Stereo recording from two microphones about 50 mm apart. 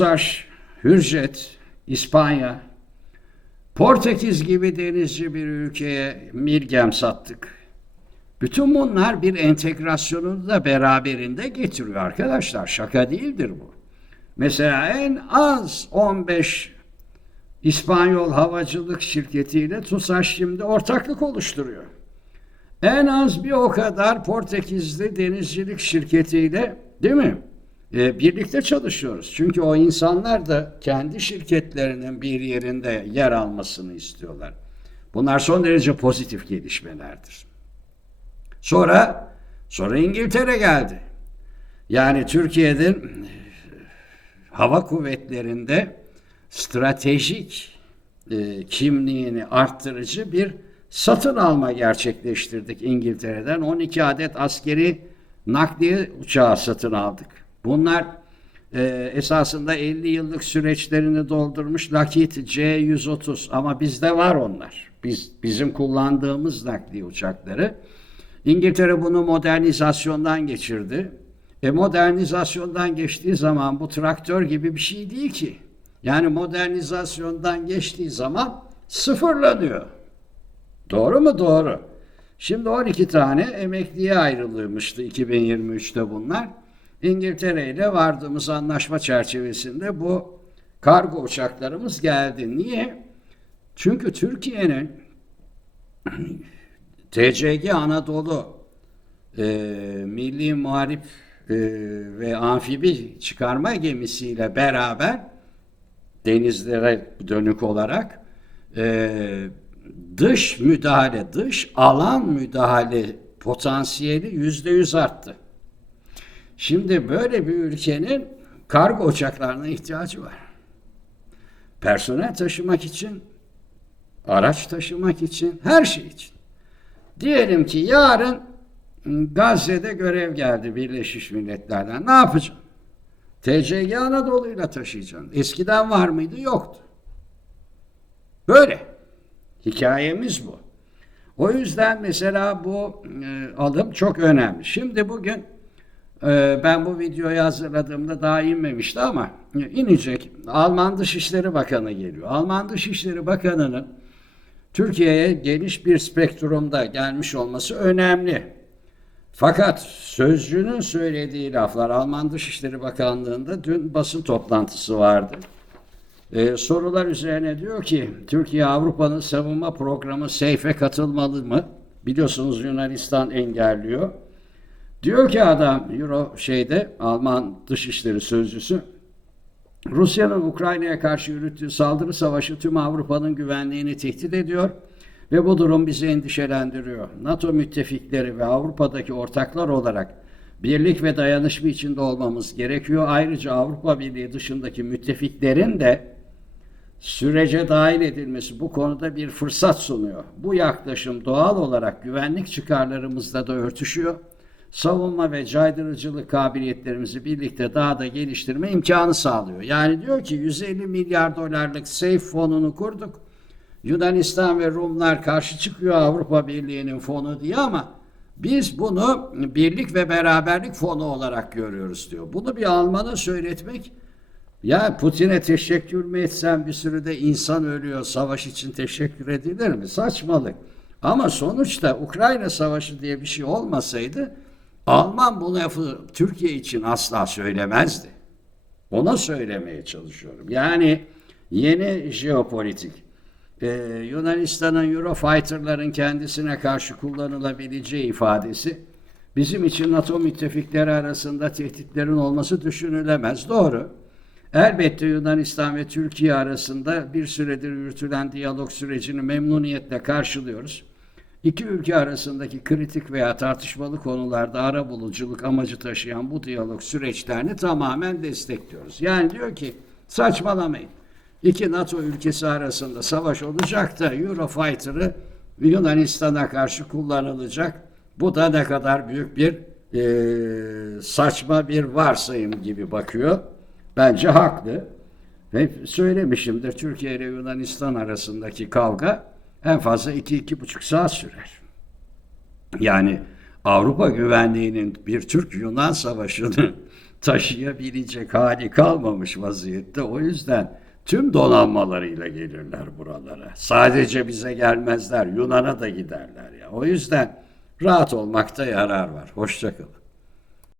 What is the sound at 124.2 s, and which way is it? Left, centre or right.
A man's voice, centre.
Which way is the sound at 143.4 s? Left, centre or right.
Centre.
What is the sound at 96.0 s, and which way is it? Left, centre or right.
Speech, centre.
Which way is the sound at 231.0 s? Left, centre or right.
Centre.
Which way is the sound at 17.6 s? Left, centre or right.
Right.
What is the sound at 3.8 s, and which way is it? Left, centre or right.
A man's voice, right.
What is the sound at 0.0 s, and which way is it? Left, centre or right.
A man's voice, right.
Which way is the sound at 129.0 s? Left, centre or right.
Centre.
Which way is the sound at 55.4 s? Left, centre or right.
Right.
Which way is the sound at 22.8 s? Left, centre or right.
Right.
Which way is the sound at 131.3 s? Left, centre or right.
Centre.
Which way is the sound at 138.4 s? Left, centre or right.
Centre.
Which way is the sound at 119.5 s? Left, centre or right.
Centre.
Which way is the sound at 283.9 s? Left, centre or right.
Centre.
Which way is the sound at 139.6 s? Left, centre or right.
Centre.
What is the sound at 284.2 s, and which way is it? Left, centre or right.
Speech, right.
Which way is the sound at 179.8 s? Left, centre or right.
Right.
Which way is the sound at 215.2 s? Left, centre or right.
Centre.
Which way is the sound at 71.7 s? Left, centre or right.
Centre.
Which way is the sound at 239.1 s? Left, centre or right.
Centre.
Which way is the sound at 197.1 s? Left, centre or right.
Right.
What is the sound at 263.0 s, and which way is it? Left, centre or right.
A man's voice, centre.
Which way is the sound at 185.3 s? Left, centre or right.
Right.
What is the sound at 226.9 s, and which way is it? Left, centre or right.
A man's voice, centre.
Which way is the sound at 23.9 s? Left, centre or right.
Centre.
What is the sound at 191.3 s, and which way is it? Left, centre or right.
Speech, right.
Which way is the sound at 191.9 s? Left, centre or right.
Centre.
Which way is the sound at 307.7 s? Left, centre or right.
Centre.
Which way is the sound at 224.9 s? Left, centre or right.
Right.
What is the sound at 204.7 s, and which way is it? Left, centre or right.
A man's voice, right.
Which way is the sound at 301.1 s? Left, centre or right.
Centre.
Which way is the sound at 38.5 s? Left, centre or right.
Centre.